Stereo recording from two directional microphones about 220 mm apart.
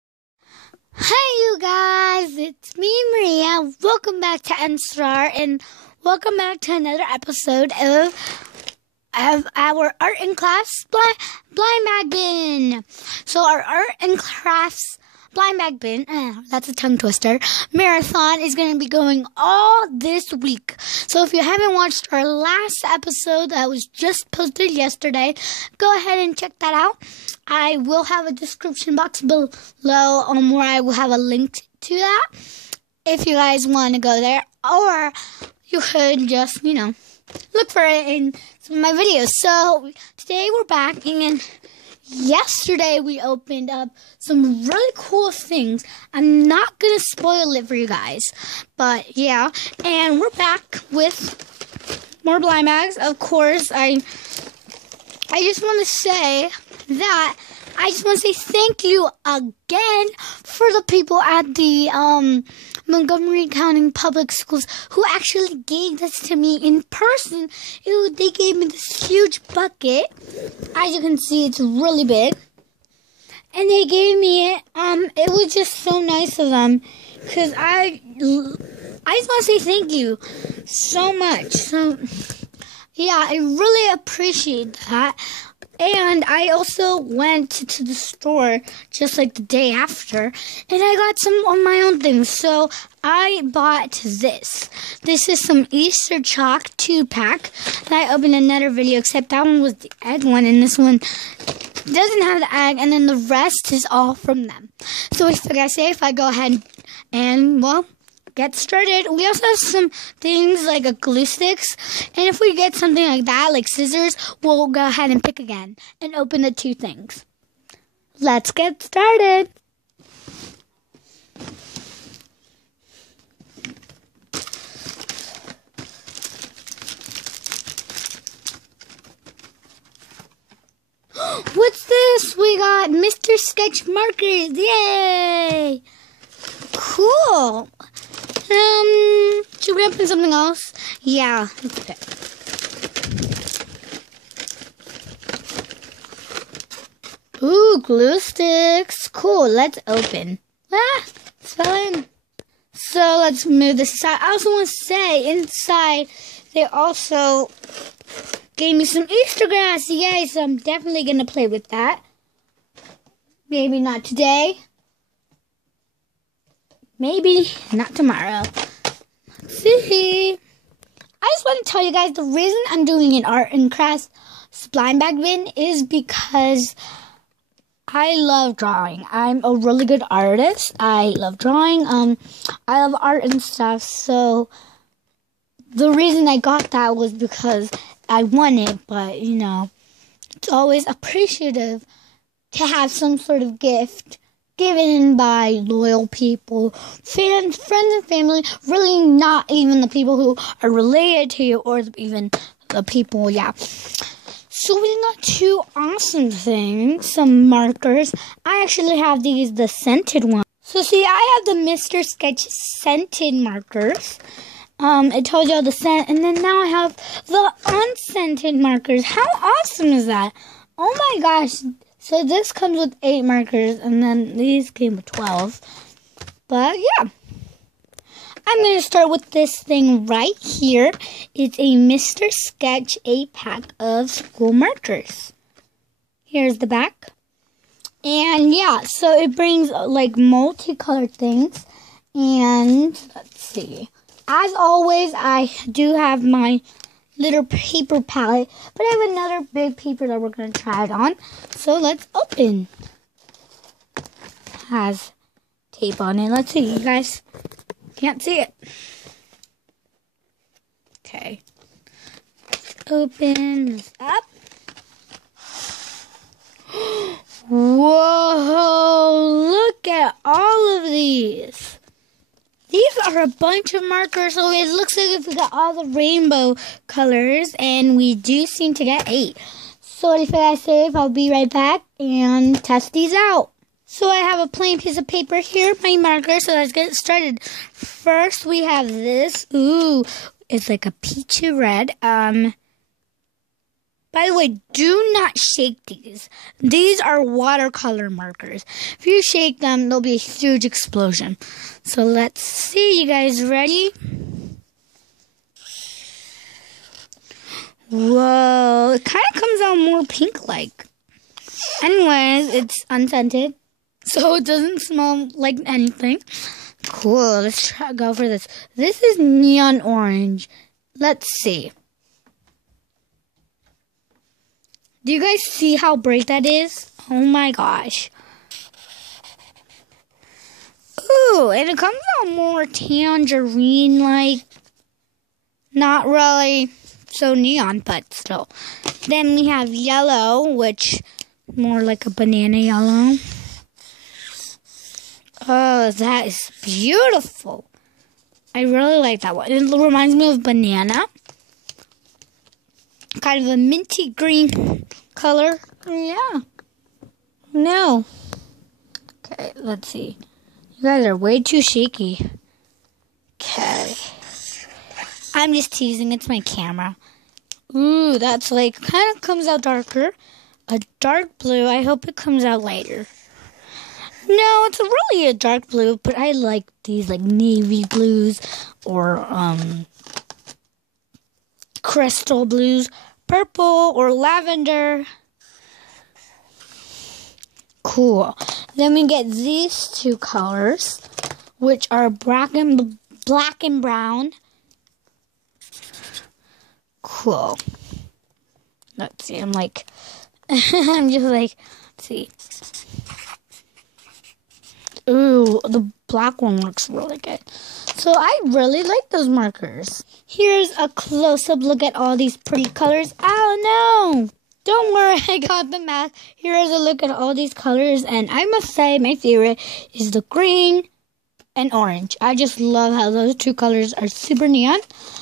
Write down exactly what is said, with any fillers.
Hi you guys, it's me Maria. Welcome back to N-Star and welcome back to another episode of, of our Art and Crafts Blind, blind Bag Bin. So our Art and Crafts Blind Bag Bin, uh, that's a tongue twister, marathon is going to be going all this week. So if you haven't watched our last episode that was just posted yesterday, go ahead and check that out. I will have a description box below um, where I will have a link to that if you guys want to go there. Or you could just, you know, look for it in some of my videos. So today we're back, and yesterday we opened up some really cool things. I'm not going to spoil it for you guys, but yeah. And we're back with more blind bags. Of course, I, I just want to say that I just want to say thank you again for the people at the um, Montgomery County Public Schools who actually gave this to me in person. It, they gave me this huge bucket. As you can see, it's really big. And they gave me it. Um, it was just so nice of them. Because I, I just want to say thank you so much. So, yeah, I really appreciate that. And I also went to the store just like the day after, and I got some of my own things. So I bought this. This is some Easter chalk two pack. And I opened another video, except that one was the egg one, and this one doesn't have the egg, and then the rest is all from them. So like I say, if I go ahead and, well, get started. We also have some things like a glue sticks, and if we get something like that, like scissors, we'll go ahead and pick again and open the two things. Let's get started. What's this? We got Mister Sketch markers. Yay! Cool. Um, should we open something else? Yeah, let's do it. Ooh, glue sticks. Cool, let's open. Ah, it's fell in. So let's move this aside. I also want to say, inside, they also gave me some Easter grass. Yay, so I'm definitely going to play with that. Maybe not today. Maybe not tomorrow. Let's see. I just want to tell you guys the reason I'm doing an Art and Crafts blind bag bin is because I love drawing. I'm a really good artist. I love drawing. Um, I love art and stuff. So the reason I got that was because I won it. But you know, it's always appreciative to have some sort of gift given by loyal people, fans, friends and family, really not even the people who are related to you or even the people, yeah. So we got two awesome things, some markers. I actually have these, the scented ones. So see, I have the Mister Sketch scented markers. Um, it told you all the scent, and then now I have the unscented markers. How awesome is that? Oh my gosh. So this comes with eight markers, and then these came with twelve. But yeah. I'm going to start with this thing right here. It's a Mister Sketch eight pack of school markers. Here's the back. And yeah, so it brings like multicolored things. And let's see. As always, I do have my little paper palette, but I have another big paper that we're going to try it on. So let's open. Has tape on it. Let's see, you guys can't see it. Okay. Open this up. Whoa, look at all of these. These are a bunch of markers, so it looks like if we got all the rainbow colors, and we do seem to get eight. So if I save, I'll be right back and test these out. So I have a plain piece of paper here, my marker, so let's get started. First, we have this. Ooh, it's like a peachy red. Um, by the way, do not shake these. These are watercolor markers. If you shake them, there'll be a huge explosion. So let's see, you guys ready? Whoa, it kind of comes out more pink-like. Anyways, it's unscented, so it doesn't smell like anything. Cool, let's try go for this. This is neon orange. Let's see. Do you guys see how bright that is? Oh my gosh. Ooh, and it comes out more tangerine-like. Not really so neon, but still. Then we have yellow, which more like a banana yellow. Oh, that is beautiful. I really like that one. It reminds me of banana. Kind of a minty green color. Yeah. No. Okay, let's see. You guys are way too shaky. Okay. I'm just teasing. It's my camera. Ooh, that's like, kind of comes out darker. A dark blue. I hope it comes out lighter. No, it's really a dark blue, but I like these like navy blues or um crystal blues, purple or lavender. Cool. Then we get these two colors, which are black and black and brown. Cool. Let's see. I'm like, I'm just like, let's see. Ooh, the black one looks really good. So I really like those markers. Here's a close-up look at all these pretty colors. Oh no! Don't worry, I got the mask. Here's a look at all these colors. And I must say my favorite is the green and orange. I just love how those two colors are super neon.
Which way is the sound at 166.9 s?
20° left (ahead or behind).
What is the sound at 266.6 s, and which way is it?
Gasp, 25° right (ahead or behind).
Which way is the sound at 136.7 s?
30° right (ahead or behind).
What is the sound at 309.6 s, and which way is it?
A woman's voice, 40° right (ahead or behind).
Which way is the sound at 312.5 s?
30° right (ahead or behind).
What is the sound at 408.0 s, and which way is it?
Speech, 25° right (ahead or behind).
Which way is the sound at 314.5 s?
45° right (ahead or behind).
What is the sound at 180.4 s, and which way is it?
Speech, 20° right (ahead or behind).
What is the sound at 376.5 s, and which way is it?
A woman's voice, 20° right (ahead or behind).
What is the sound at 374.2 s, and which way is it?
Speech, 60° right (ahead or behind).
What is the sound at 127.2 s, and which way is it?
Crumpling, 30° right (ahead or behind).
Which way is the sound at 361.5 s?
50° right (ahead or behind).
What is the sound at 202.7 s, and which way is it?
Speech, 55° right (ahead or behind).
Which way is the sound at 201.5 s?
40° right (ahead or behind).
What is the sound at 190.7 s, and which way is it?
Speech, 35° right (ahead or behind).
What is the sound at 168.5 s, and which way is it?
Typewriter, 20° right (ahead or behind).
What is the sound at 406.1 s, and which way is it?
Speech, 45° right (ahead or behind).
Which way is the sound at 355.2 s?
35° right (ahead or behind).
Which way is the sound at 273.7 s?
45° right (ahead or behind).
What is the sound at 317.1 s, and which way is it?
Speech, 65° right (ahead or behind).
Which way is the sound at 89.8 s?
50° right (ahead or behind).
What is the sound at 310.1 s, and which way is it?
Speech, 60° right (ahead or behind).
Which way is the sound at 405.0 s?
50° right (ahead or behind).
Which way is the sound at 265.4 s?
30° right (ahead or behind).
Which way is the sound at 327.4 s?
90° right.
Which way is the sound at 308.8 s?
65° right (ahead or behind).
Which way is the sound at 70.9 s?
15° right (ahead or behind).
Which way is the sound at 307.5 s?
55° right (ahead or behind).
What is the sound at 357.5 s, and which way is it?
A woman's voice, 20° right (ahead or behind).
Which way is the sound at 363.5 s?
40° right (ahead or behind).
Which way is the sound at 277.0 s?
30° right (ahead or behind).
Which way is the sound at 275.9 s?
25° right (ahead or behind).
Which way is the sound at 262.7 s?
20° right (ahead or behind).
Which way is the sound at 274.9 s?
35° right (ahead or behind).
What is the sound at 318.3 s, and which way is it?
Speech, 25° right (ahead or behind).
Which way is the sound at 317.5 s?
40° right (ahead or behind).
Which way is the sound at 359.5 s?
15° right (ahead or behind).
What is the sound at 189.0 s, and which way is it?
Speech, 15° right (ahead or behind).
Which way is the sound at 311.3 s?
55° right (ahead or behind).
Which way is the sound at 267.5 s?
30° right (ahead or behind).